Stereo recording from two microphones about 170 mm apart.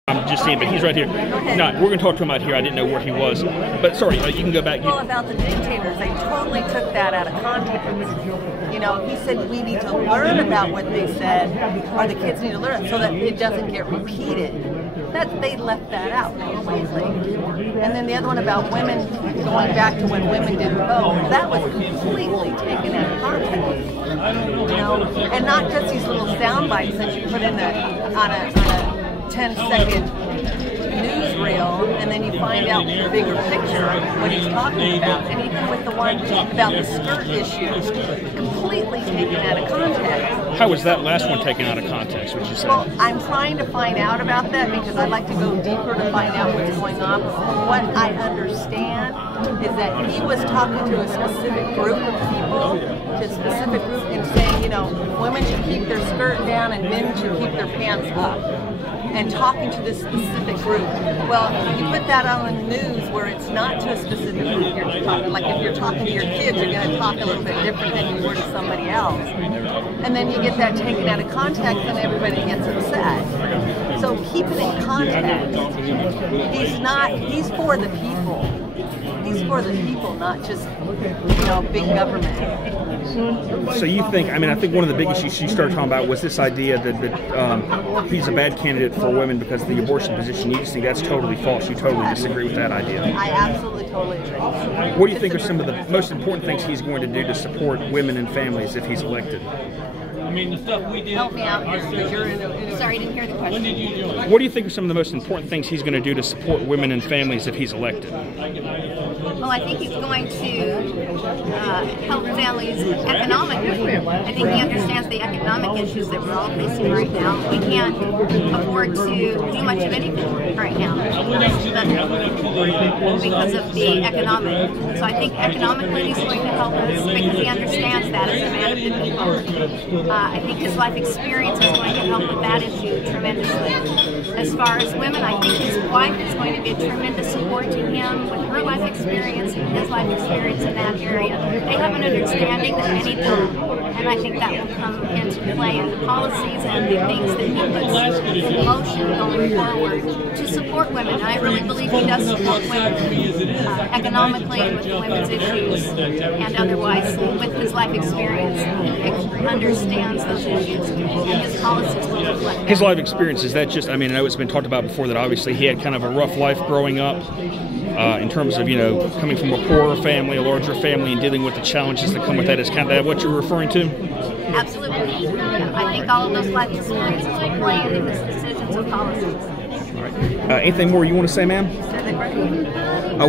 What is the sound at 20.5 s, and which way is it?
Speech, 10° right (ahead or behind).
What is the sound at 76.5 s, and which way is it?
A woman's voice, centre (ahead or behind).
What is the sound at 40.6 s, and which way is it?
Speech, 5° left (ahead or behind).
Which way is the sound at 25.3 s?
5° right (ahead or behind).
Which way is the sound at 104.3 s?
5° right (ahead or behind).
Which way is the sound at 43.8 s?
5° right (ahead or behind).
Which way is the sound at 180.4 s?
15° left (ahead or behind).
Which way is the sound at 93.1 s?
Centre (ahead or behind).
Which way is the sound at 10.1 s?
5° right (ahead or behind).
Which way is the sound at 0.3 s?
Centre (ahead or behind).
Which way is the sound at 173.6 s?
5° left (ahead or behind).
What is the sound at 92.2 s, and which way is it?
Speech, 15° left (ahead or behind).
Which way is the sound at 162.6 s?
5° right (ahead or behind).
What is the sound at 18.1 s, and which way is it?
Speech, 10° right (ahead or behind).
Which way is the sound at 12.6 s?
5° right (ahead or behind).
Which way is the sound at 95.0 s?
20° left (ahead or behind).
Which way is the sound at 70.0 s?
5° right (ahead or behind).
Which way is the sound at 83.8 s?
15° left (ahead or behind).